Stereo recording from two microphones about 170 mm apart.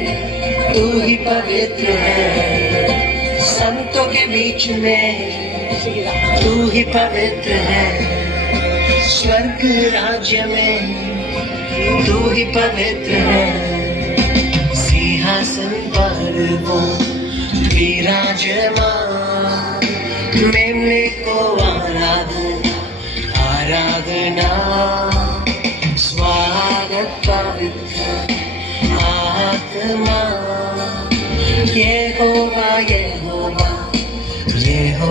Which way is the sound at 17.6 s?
45° right (ahead or behind).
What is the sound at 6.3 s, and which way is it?
Music, 35° right (ahead or behind).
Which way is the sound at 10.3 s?
25° right (ahead or behind).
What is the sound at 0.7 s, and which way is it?
Music, 30° right (ahead or behind).